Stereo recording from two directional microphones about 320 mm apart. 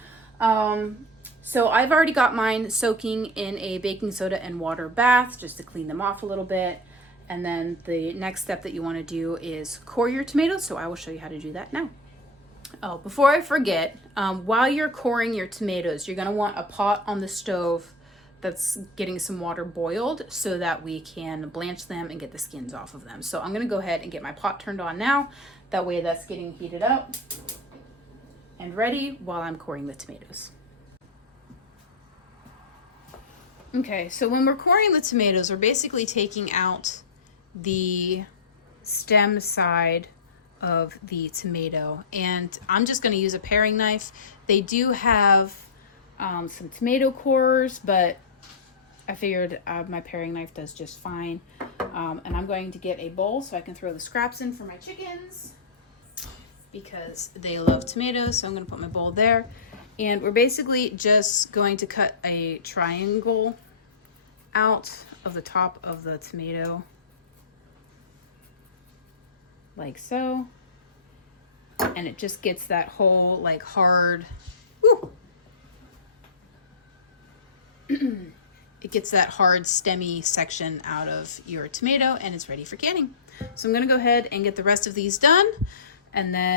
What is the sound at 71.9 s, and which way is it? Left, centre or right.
A woman's voice, left.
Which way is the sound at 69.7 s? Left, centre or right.
Left.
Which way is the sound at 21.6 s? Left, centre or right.
Centre.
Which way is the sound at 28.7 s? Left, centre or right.
Centre.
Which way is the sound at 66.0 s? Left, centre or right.
Left.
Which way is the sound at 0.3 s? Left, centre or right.
Centre.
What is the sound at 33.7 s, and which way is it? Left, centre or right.
Speech, left.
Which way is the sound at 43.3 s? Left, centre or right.
Left.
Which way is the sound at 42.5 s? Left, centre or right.
Left.